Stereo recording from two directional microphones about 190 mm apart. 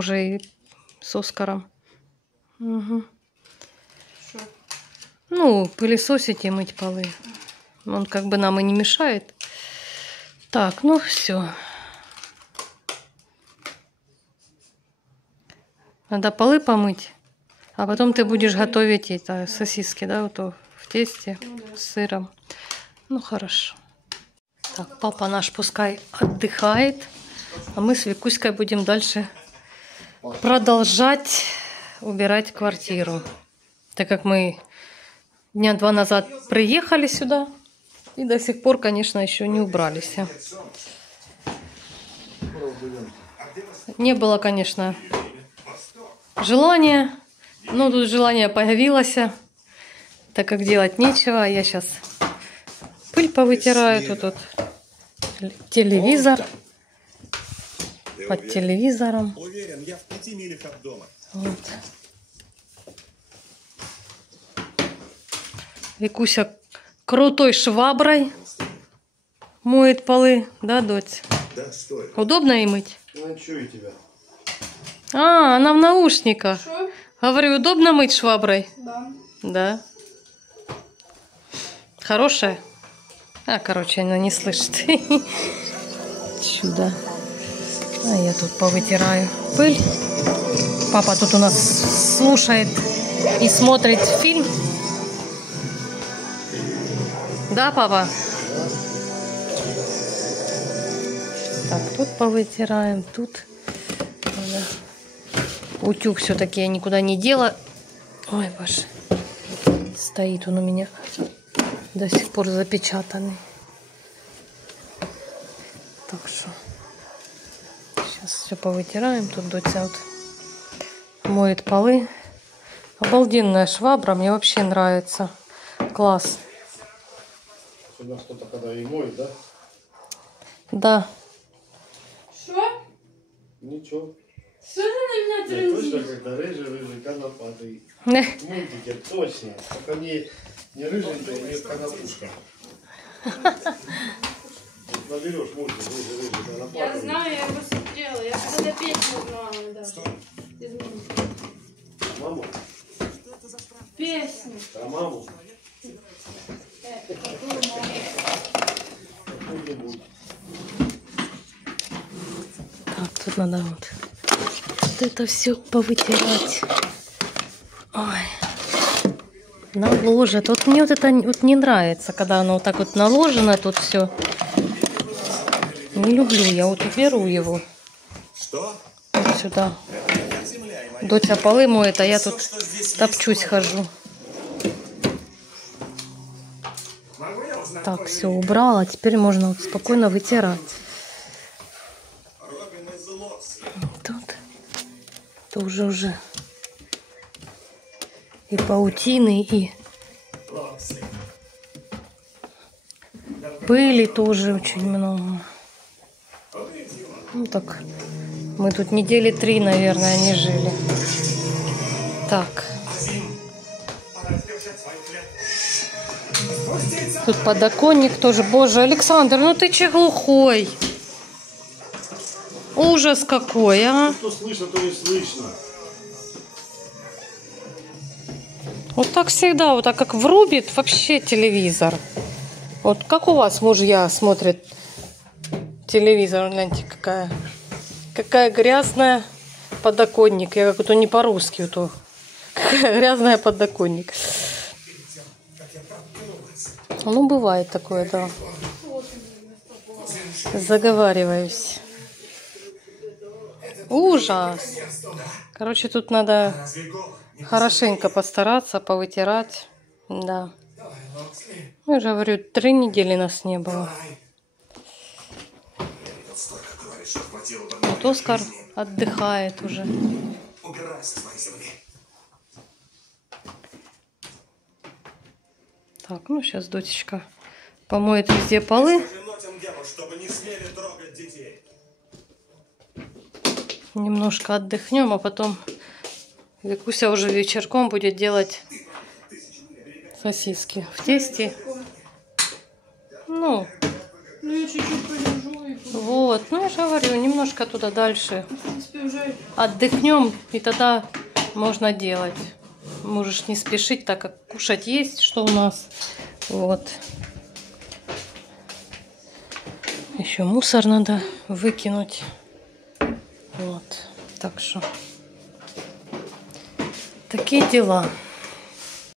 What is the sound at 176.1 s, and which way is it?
Speech, 10° right (ahead or behind).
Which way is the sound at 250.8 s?
10° right (ahead or behind).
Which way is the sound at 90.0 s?
5° right (ahead or behind).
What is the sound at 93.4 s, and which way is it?
Speech, 20° right (ahead or behind).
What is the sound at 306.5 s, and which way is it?
Speech, 10° right (ahead or behind).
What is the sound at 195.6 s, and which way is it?
Speech, 15° right (ahead or behind).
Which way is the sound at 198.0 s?
15° right (ahead or behind).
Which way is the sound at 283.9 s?
10° right (ahead or behind).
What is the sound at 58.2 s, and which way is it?
Speech, 15° right (ahead or behind).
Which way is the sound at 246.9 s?
15° right (ahead or behind).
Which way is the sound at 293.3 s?
10° left (ahead or behind).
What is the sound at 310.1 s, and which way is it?
Speech, 5° right (ahead or behind).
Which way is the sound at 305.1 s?
30° right (ahead or behind).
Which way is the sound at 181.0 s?
15° right (ahead or behind).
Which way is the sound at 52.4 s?
10° right (ahead or behind).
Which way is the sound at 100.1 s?
40° right (ahead or behind).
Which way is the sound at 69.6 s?
15° right (ahead or behind).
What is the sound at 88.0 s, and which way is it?
Speech, 20° right (ahead or behind).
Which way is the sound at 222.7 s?
5° right (ahead or behind).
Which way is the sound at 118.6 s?
10° right (ahead or behind).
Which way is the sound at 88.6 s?
10° right (ahead or behind).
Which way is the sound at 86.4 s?
30° right (ahead or behind).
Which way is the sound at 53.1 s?
5° right (ahead or behind).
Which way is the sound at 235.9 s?
10° right (ahead or behind).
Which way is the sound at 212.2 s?
10° right (ahead or behind).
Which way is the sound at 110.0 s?
25° right (ahead or behind).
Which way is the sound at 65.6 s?
5° right (ahead or behind).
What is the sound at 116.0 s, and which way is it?
Speech, 15° right (ahead or behind).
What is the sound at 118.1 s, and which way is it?
Speech, 20° right (ahead or behind).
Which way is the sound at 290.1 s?
30° right (ahead or behind).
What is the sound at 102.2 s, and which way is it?
Speech, 10° right (ahead or behind).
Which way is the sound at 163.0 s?
Centre (ahead or behind).